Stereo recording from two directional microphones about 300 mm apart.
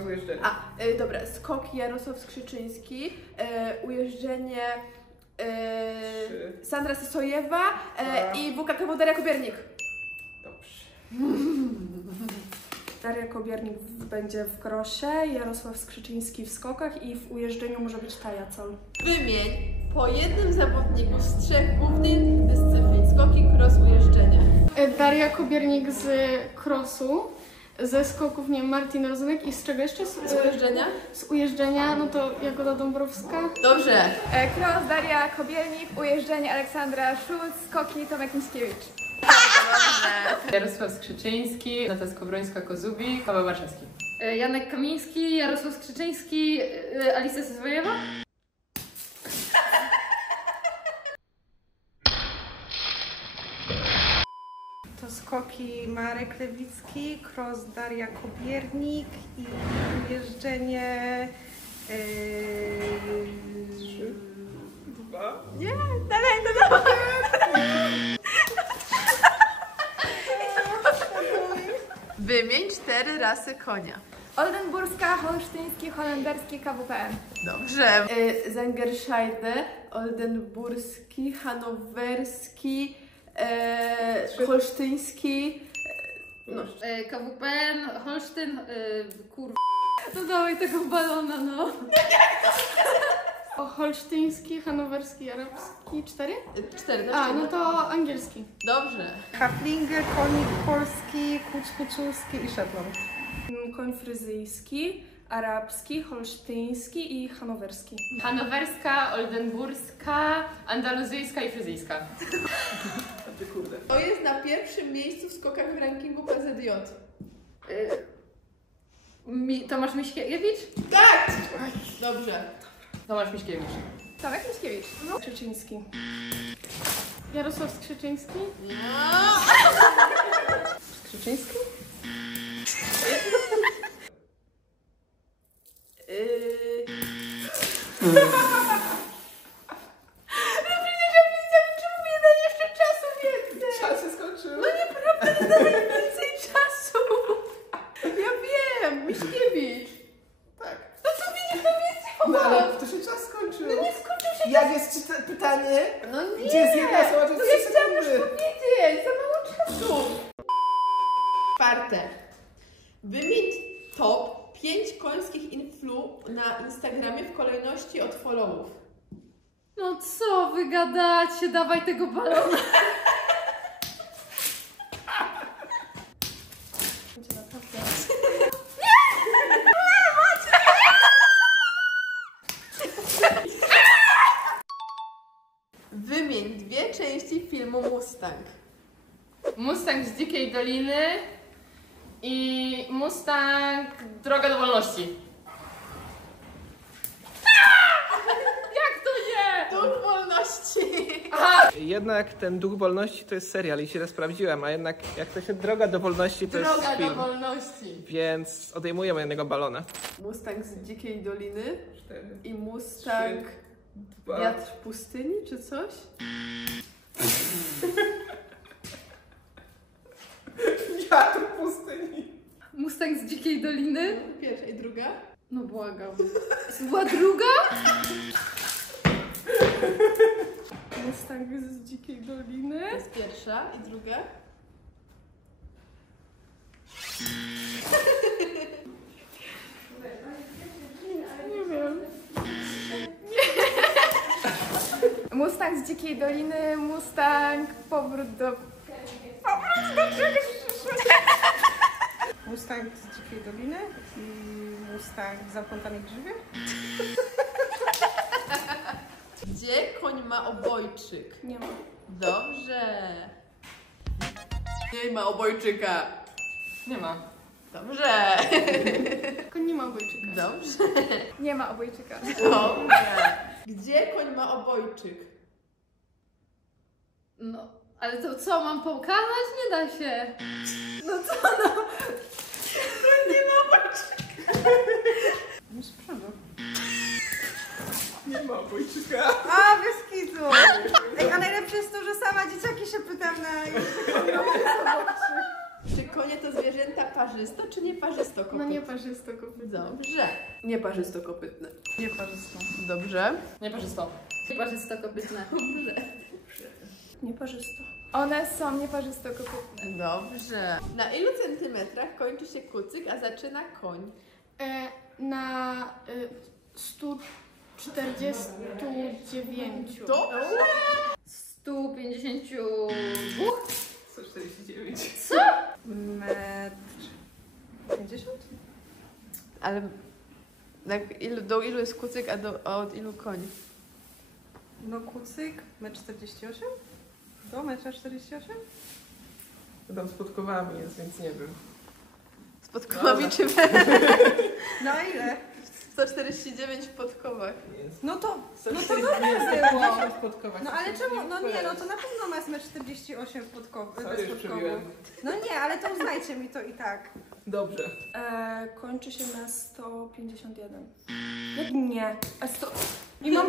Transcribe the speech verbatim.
Ujeżdżenie. A, e, dobra, skok Jarosław-Skrzyczyński, e, ujeżdżenie e, Sandra Sysojewa e, i W K K W Daria Kobiernik. Dobrze. Daria Kobiernik będzie w krosie, Jarosław Skrzyczyński w skokach i w ujeżdżeniu może być Tajacol. Wymień po jednym zawodniku z trzech głównych dyscyplin: skoki, cross, ujeżdżenie. Daria Kobiernik z crossu, ze skoków, nie wiem, Martin Rozumek i z czego jeszcze? Z, z ujeżdżenia? Z ujeżdżenia, no to Jagoda Dąbrowska. Dobrze. E, cross Daria Kobiernik, ujeżdżenie Aleksandra Szulc, skoki Tomek Mickiewicz. Dobrze. Jarosław Skrzyczyński, Nata Skowrońska-Kozubik, Paweł Warszawski. E, Janek Kamiński, Jarosław Skrzyczyński, e, Alicja Sysojewa. To skoki Marek Lewicki, cross Daria Kobiernik i ujeżdżenie... Yy... Trzy, dwa... Nie, dalej, no dawaj! Wymień cztery rasy konia. Oldenburska, holsztyński, holenderski, K W P N. Dobrze. Yy, Zengerscheide, oldenburski, hanowerski, yy, holsztyński, yy, no. yy, K W P N, Holsztyn, yy, kurwa. No dawaj tego balona, no. O, holsztyński, hanowerski, arabski, cztery? Cztery, no. A, no to angielski. Dobrze. Haflinger, konik polski, kuc kuculski i szetland. Koń fryzyjski, arabski, holsztyński i hanowerski. Hanowerska, oldenburska, andaluzyjska i fryzyjska. To jest na pierwszym miejscu w skokach w rankingu P Z J. Y Mi Tomasz Miśkiewicz? Tak! Dobrze. Tomasz Miśkiewicz. Tomek Miśkiewicz. No. Skrzyczyński. Jarosław Skrzyczyński? No. Skrzyczyński? Yy... No przecież ja widzę, czemu mnie da jeszcze czasu więcej? Czas się skończył. No nieprawda, daj więcej czasu. Ja wiem, Miśkiewicz. Tak. No to widzisz, to więcej no, ale to się czas skończył. No nie skończył się. Jak jest pytanie? No nie. Gdzie jest jedna osoba, to jest trzy sekundy. No ja chciałam już powiedzieć, za mało czasu. Czwarte. Wymień top pięć końskich influ na Instagramie w kolejności od followów. No co wy gadacie? Dawaj tego balona. Wymień dwie części filmu Mustang. Mustang z Dzikiej Doliny i Mustang Droga do Wolności. Jak to nie? Duch Wolności. Aha. Jednak ten Duch Wolności to jest serial i się to sprawdziłem, a jednak jak to się Droga do Wolności to Droga jest film. Droga do Wolności. Więc odejmujemy jednego balona. Mustang z Dzikiej Doliny Cztery. i Mustang Trzy. Wiatr pustyni czy coś? Wiatr pustyni. Mustang z Dzikiej Doliny. No, pierwsza i druga? No błagam. Była druga? Mustang z Dzikiej Doliny. To jest pierwsza i druga. Nie wiem. Mustang z Dzikiej Doliny, Mustang powrót do... Powrót do czegoś przyszłego. Mustang z Dzikiej Doliny i Mustang w zaplątanej grzywie. Gdzie koń ma obojczyk? Nie ma. Dobrze. Nie ma obojczyka. Nie ma. Dobrze. Koń nie ma obojczyka. Dobrze. Nie ma obojczyka. Dobrze. Gdzie koń ma obojczyk? No, ale to co, mam pokazać? Nie da się. No co no? Koń nie ma obojczyka. No z przodu. Nie ma obojczyka. A, bez kitu. Ej, a najlepsze jest to, że sama dzieciaki się pytam na... Czy konie to zwierzęta parzysto, czy nieparzystokopytne? No nieparzystokopytne. Dobrze. Nieparzystokopytne. Nieparzysto. Dobrze. Nieparzysto. Nieparzystokopytne. Dobrze. Nieparzysto. One są nieparzystokopytne. Dobrze. Na ilu centymetrach kończy się kucyk, a zaczyna koń? E, na y, stu czterdziestu dziewięciu. Dobrze. stu pięćdziesięciu dwóch? sto czterdzieści dziewięć. Co? Metr pięćdziesiąt? Ale ilu, do ilu jest kucyk, a, do, a od ilu koń? No kucyk metr czterdzieści osiem? Do metra czterdzieści osiem? To tam z podkowami jest, więc nie wiem. Z podkowami no, czy... No ile? sto czterdzieści dziewięć w podkowach. No to, no to dobre było. No ale czemu? No nie, no to na pewno ma metr czterdzieści osiem w podkowych. No nie, ale to uznajcie mi to i tak. Dobrze. E, kończy się na sto pięćdziesiąt jeden. Nie. A sto... Nie mam...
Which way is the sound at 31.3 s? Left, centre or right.
Centre.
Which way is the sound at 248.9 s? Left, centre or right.
Centre.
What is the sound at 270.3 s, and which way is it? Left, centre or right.
Speech, centre.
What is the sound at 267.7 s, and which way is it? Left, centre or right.
A woman's voice, centre.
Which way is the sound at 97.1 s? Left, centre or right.
Centre.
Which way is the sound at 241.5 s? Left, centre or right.
Centre.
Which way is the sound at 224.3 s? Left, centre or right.
Left.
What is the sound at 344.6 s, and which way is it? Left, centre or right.
A woman's voice, centre.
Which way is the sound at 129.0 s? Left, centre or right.
Centre.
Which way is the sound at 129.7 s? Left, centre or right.
Centre.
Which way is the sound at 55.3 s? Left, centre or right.
Centre.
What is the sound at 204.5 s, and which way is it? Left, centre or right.
Speech, centre.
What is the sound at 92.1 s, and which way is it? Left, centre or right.
Speech, left.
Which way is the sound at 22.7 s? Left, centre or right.
Centre.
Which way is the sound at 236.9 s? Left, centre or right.
Centre.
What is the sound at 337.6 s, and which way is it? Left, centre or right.
Speech, centre.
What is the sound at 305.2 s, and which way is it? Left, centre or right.
A woman's voice, left.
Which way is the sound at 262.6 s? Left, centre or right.
Centre.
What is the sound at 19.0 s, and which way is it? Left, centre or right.
A woman's voice, centre.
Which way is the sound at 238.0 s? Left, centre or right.
Left.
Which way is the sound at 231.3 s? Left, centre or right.
Centre.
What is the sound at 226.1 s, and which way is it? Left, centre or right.
A woman's voice, left.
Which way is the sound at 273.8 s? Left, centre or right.
Left.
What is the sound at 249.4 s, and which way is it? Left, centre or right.
Dog, centre.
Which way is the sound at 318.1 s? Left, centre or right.
Centre.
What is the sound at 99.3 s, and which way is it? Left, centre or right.
Speech, centre.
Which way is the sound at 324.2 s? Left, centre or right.
Centre.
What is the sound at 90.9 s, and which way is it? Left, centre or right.
Speech, centre.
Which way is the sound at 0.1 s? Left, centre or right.
Centre.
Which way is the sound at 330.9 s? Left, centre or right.
Centre.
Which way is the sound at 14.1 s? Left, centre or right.
Centre.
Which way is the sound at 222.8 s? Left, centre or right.
Centre.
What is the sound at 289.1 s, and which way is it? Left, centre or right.
A woman's voice, centre.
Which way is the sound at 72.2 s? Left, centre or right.
Centre.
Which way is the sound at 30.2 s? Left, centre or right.
Centre.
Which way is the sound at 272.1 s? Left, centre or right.
Centre.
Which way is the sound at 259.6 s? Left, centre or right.
Centre.